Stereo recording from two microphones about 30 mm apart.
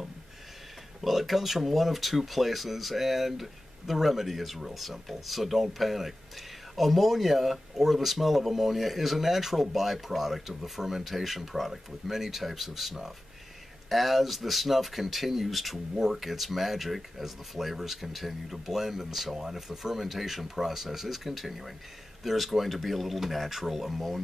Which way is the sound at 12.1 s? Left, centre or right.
Centre.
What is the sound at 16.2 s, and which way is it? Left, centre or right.
Speech, centre.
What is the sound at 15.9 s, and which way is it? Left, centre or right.
Speech, centre.